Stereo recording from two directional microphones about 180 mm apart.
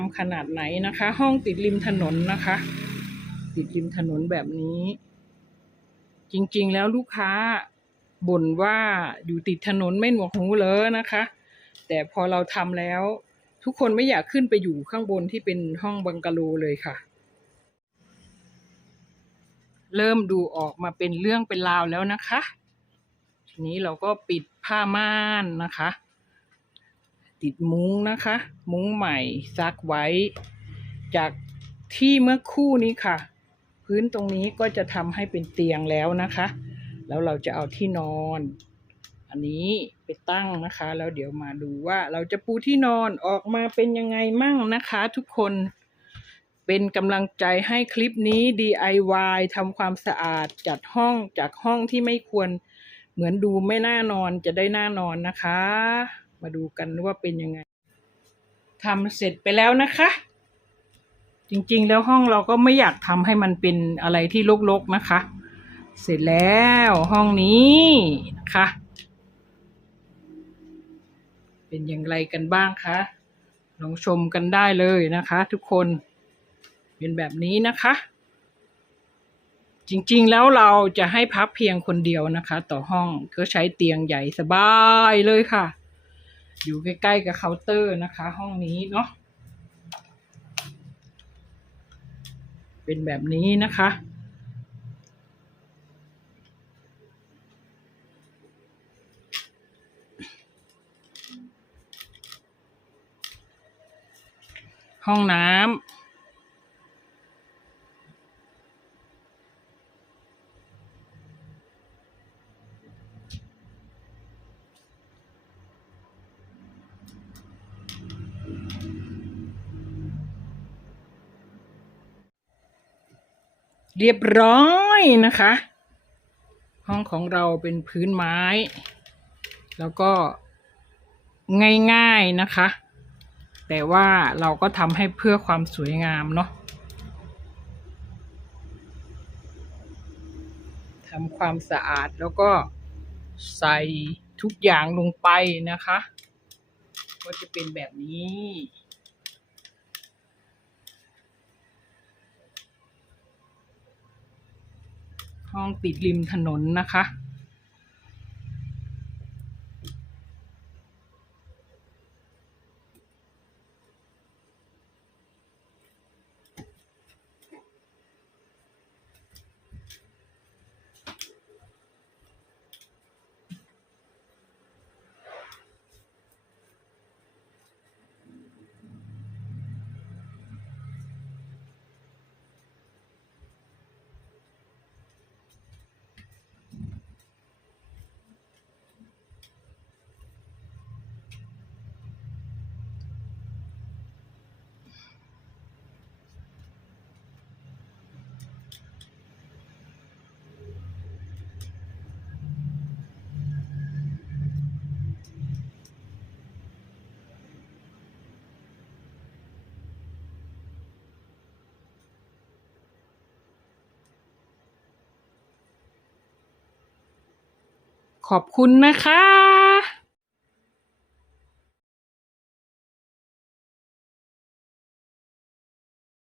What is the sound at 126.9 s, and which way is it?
Speech, centre (ahead or behind).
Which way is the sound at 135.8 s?
5° right (ahead or behind).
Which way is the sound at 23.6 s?
5° right (ahead or behind).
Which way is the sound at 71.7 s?
5° left (ahead or behind).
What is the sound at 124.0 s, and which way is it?
Speech, 5° left (ahead or behind).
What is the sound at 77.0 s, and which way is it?
Speech, 5° left (ahead or behind).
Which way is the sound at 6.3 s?
5° right (ahead or behind).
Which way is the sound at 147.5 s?
Centre (ahead or behind).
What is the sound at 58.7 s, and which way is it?
Speech, 5° left (ahead or behind).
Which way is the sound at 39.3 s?
25° left (ahead or behind).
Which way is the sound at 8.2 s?
Centre (ahead or behind).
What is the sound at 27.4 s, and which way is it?
Speech, 15° left (ahead or behind).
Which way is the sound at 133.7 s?
10° right (ahead or behind).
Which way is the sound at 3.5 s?
20° right (ahead or behind).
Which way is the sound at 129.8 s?
Centre (ahead or behind).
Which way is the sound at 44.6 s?
Centre (ahead or behind).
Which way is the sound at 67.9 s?
5° right (ahead or behind).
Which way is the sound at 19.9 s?
Centre (ahead or behind).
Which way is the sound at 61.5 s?
10° right (ahead or behind).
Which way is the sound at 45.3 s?
Centre (ahead or behind).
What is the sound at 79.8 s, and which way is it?
Speech, 5° left (ahead or behind).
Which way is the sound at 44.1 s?
25° right (ahead or behind).